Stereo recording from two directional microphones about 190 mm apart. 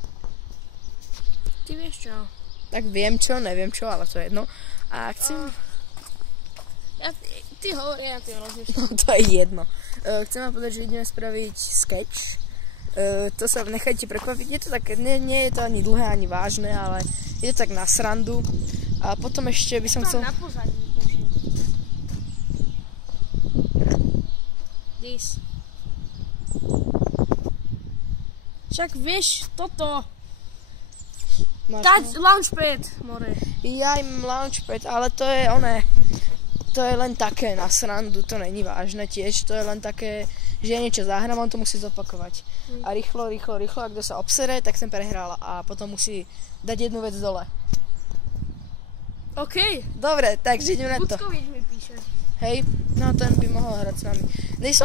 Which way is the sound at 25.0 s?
30° left (ahead or behind).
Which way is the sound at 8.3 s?
Centre (ahead or behind).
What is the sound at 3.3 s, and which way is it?
Speech, 10° right (ahead or behind).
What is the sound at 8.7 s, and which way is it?
Speech, 25° right (ahead or behind).